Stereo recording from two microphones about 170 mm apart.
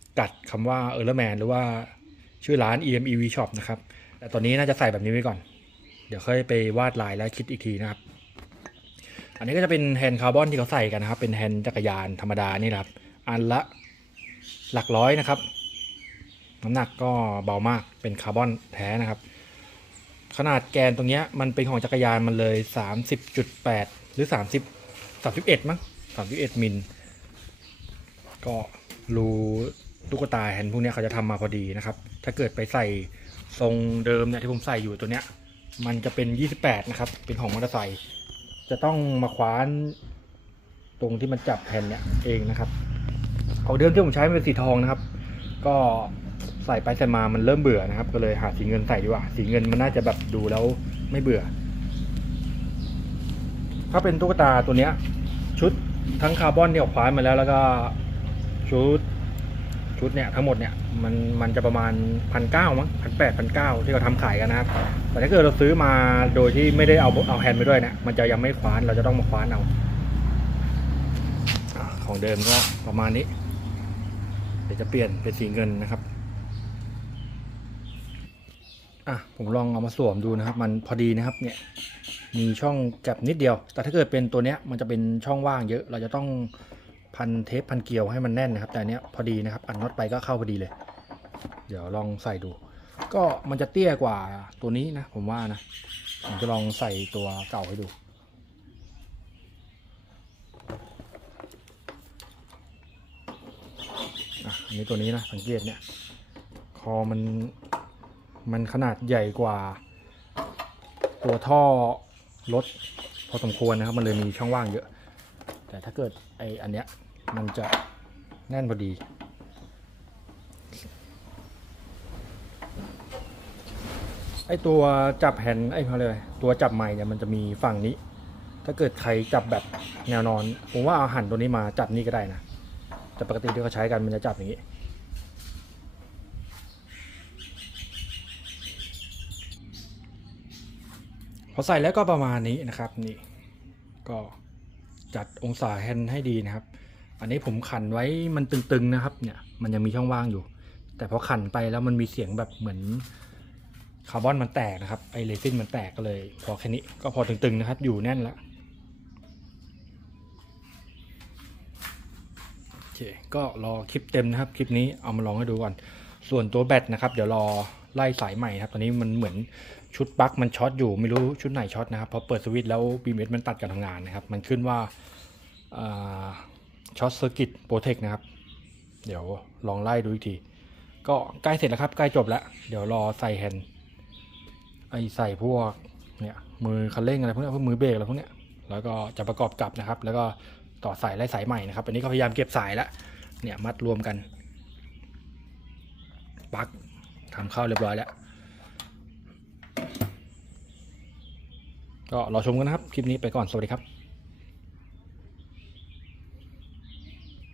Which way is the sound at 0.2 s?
5° left (ahead or behind).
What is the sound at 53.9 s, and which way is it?
Speech, 10° left (ahead or behind).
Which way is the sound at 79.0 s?
Centre (ahead or behind).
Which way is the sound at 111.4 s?
5° right (ahead or behind).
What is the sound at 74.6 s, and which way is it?
Speech, 15° right (ahead or behind).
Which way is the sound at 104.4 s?
5° right (ahead or behind).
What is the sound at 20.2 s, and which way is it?
Speech, 10° left (ahead or behind).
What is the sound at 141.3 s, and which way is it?
Speech, centre (ahead or behind).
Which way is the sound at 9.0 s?
10° left (ahead or behind).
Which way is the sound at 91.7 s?
Centre (ahead or behind).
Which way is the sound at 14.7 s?
5° left (ahead or behind).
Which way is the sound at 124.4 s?
5° right (ahead or behind).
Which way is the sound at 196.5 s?
Centre (ahead or behind).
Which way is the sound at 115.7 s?
10° right (ahead or behind).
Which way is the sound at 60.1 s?
10° left (ahead or behind).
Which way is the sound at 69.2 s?
15° left (ahead or behind).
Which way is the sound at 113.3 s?
10° right (ahead or behind).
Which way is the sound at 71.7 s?
15° right (ahead or behind).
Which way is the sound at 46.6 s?
10° left (ahead or behind).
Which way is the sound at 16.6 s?
5° left (ahead or behind).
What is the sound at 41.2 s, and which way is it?
Speech, 15° left (ahead or behind).